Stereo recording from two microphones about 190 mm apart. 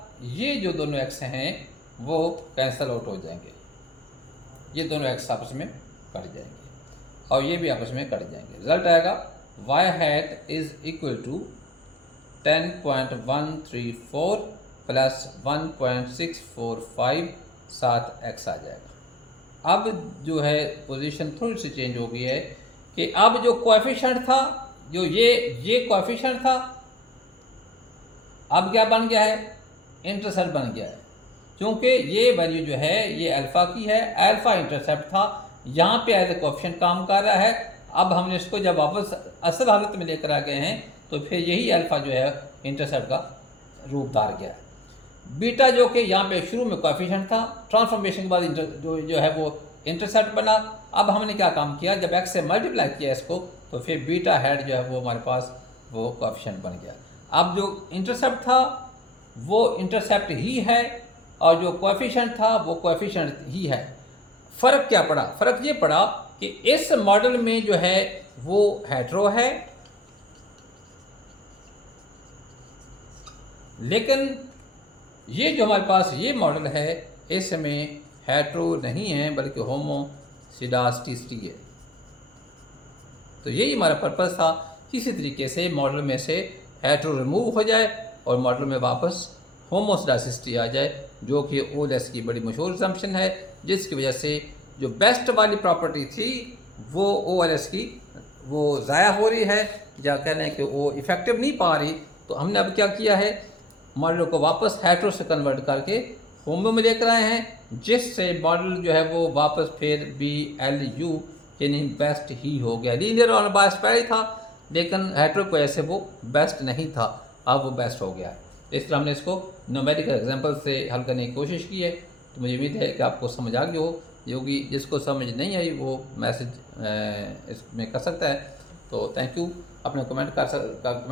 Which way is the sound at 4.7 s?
30° left (ahead or behind).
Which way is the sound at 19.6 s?
30° left (ahead or behind).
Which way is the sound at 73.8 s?
30° left (ahead or behind).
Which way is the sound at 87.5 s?
25° left (ahead or behind).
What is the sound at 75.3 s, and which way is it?
Speech, 30° left (ahead or behind).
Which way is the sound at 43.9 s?
30° left (ahead or behind).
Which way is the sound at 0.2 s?
30° left (ahead or behind).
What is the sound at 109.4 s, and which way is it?
Speech, 25° left (ahead or behind).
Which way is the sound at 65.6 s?
25° left (ahead or behind).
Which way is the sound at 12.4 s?
30° left (ahead or behind).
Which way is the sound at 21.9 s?
30° left (ahead or behind).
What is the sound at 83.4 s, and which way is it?
Speech, 25° left (ahead or behind).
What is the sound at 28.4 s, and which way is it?
A man's voice, 30° left (ahead or behind).